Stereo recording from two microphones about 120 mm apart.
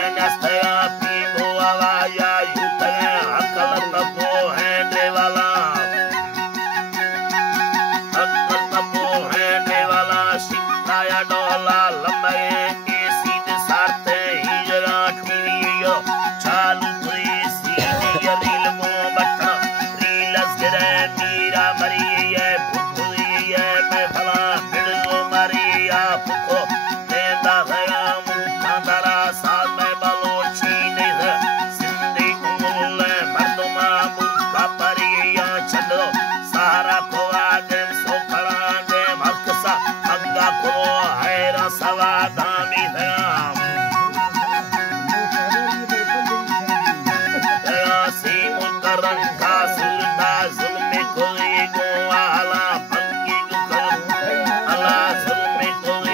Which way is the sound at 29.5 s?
35° right (ahead or behind).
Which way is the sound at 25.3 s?
5° right (ahead or behind).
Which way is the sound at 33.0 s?
10° right (ahead or behind).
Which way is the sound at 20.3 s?
15° right (ahead or behind).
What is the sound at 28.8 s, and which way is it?
Music, 25° right (ahead or behind).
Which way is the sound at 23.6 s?
20° right (ahead or behind).